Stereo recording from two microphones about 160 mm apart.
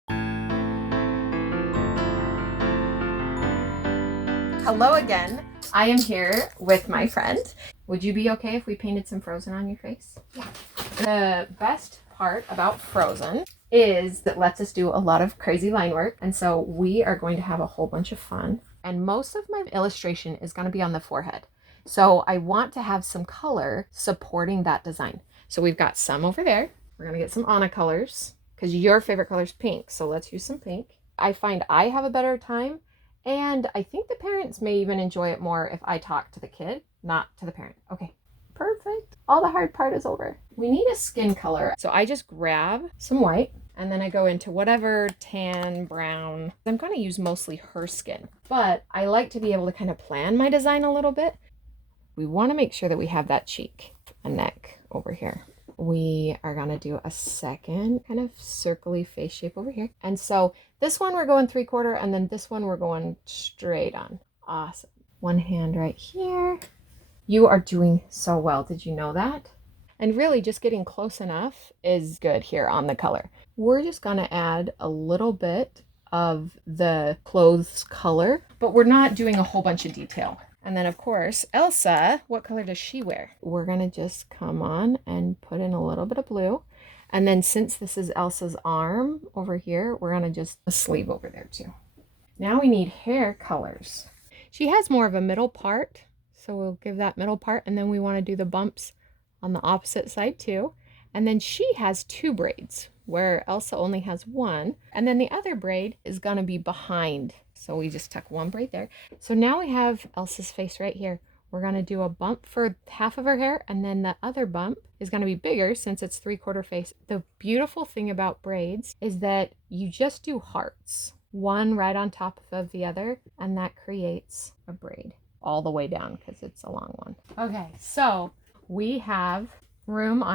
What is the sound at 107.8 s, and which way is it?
Speech, 55° right (ahead or behind).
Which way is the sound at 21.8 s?
25° right (ahead or behind).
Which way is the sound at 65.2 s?
25° right (ahead or behind).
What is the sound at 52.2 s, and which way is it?
Speech, 35° right (ahead or behind).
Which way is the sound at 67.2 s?
35° right (ahead or behind).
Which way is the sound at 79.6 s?
55° right (ahead or behind).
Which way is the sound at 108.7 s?
75° right (ahead or behind).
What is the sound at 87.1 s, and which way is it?
Speech, 55° right (ahead or behind).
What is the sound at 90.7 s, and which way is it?
Speech, 80° right.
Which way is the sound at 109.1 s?
30° right (ahead or behind).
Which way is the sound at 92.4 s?
40° right (ahead or behind).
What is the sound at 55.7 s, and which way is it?
A woman's voice, 30° right (ahead or behind).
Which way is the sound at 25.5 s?
65° right (ahead or behind).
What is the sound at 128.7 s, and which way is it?
Speech, 20° right (ahead or behind).